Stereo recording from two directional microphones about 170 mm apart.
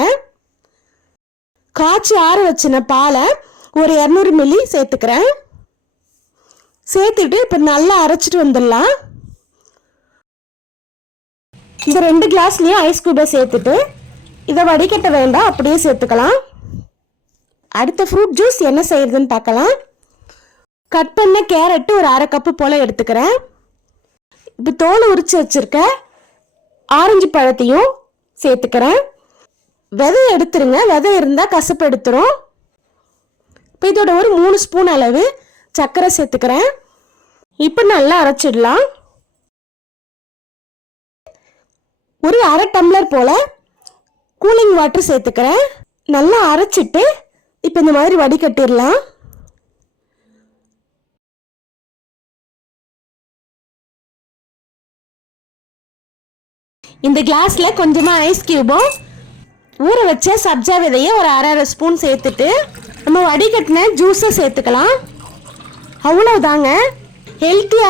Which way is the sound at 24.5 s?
20° left (ahead or behind).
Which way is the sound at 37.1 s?
15° left (ahead or behind).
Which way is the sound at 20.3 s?
45° left (ahead or behind).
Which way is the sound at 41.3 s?
25° left (ahead or behind).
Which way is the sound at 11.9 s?
15° left (ahead or behind).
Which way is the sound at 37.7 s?
10° left (ahead or behind).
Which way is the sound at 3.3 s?
20° left (ahead or behind).